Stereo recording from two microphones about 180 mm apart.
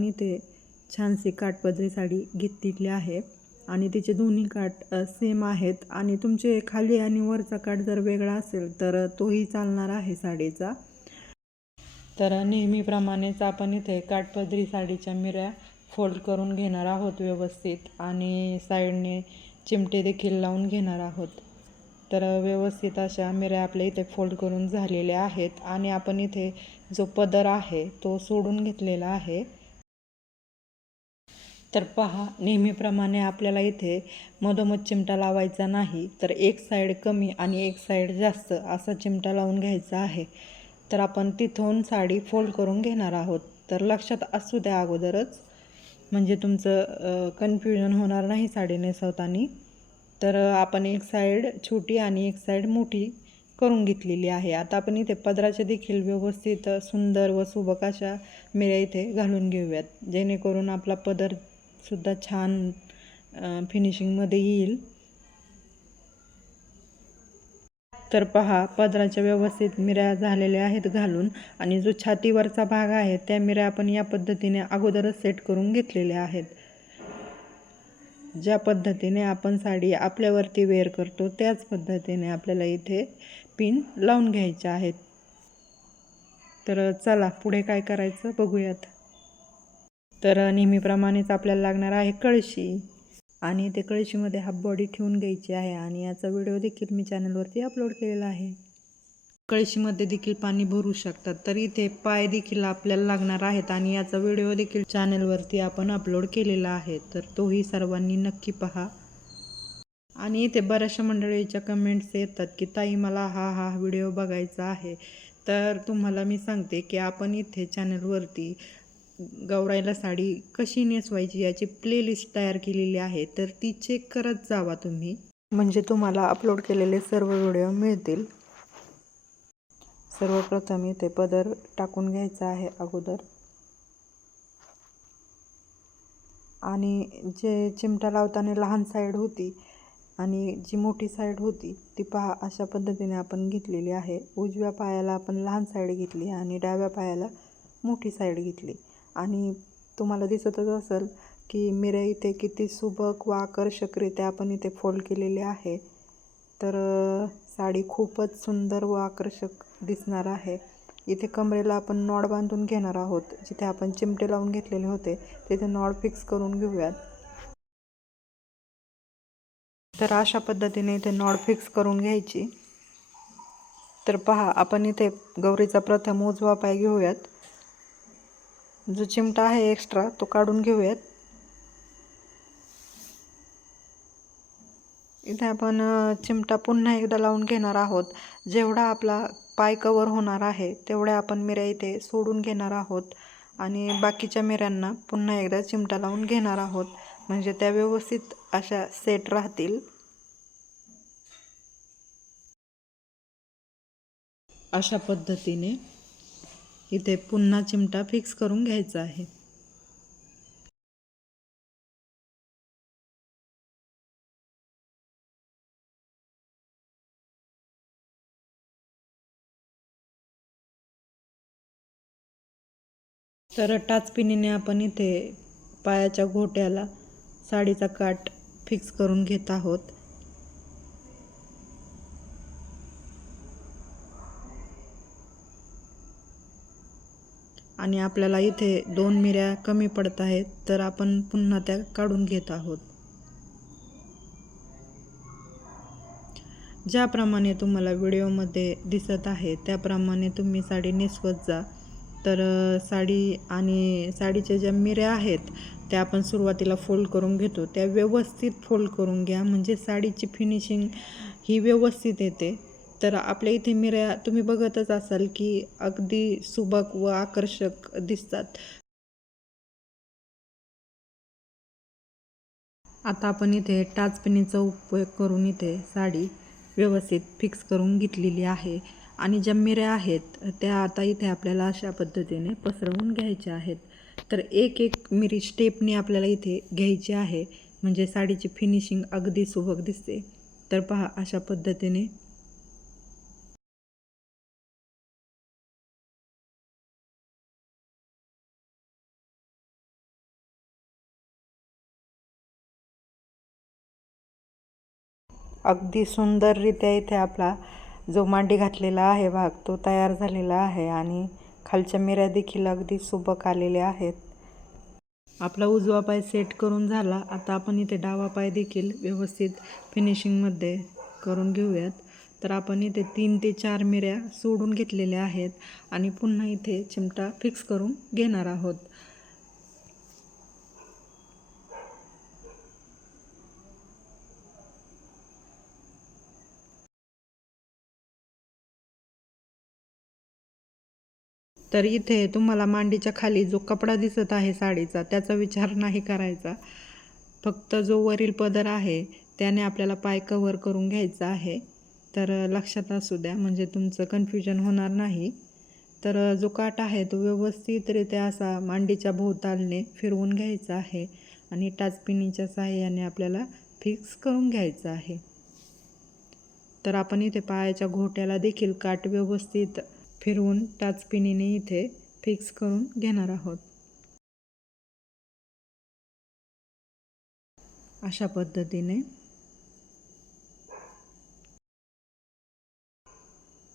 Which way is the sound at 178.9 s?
5° left (ahead or behind).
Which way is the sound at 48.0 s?
10° left (ahead or behind).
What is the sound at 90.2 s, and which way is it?
Speech, 5° left (ahead or behind).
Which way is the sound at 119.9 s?
10° left (ahead or behind).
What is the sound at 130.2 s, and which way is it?
Speech, 15° left (ahead or behind).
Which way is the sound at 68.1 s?
5° left (ahead or behind).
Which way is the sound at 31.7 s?
20° left (ahead or behind).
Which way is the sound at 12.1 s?
20° left (ahead or behind).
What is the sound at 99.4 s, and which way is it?
Speech, 10° left (ahead or behind).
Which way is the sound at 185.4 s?
5° left (ahead or behind).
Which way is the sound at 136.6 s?
10° left (ahead or behind).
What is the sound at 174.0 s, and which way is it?
Speech, 5° left (ahead or behind).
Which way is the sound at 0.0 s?
10° left (ahead or behind).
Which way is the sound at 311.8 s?
5° left (ahead or behind).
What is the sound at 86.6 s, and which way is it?
Speech, centre (ahead or behind).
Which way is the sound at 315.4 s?
5° left (ahead or behind).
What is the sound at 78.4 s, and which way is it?
Speech, centre (ahead or behind).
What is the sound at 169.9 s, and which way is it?
Speech, 15° left (ahead or behind).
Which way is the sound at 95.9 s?
5° left (ahead or behind).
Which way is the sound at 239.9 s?
Centre (ahead or behind).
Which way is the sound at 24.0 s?
20° left (ahead or behind).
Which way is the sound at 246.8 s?
Centre (ahead or behind).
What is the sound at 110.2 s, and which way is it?
Speech, 15° left (ahead or behind).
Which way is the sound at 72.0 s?
Centre (ahead or behind).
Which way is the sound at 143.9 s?
10° left (ahead or behind).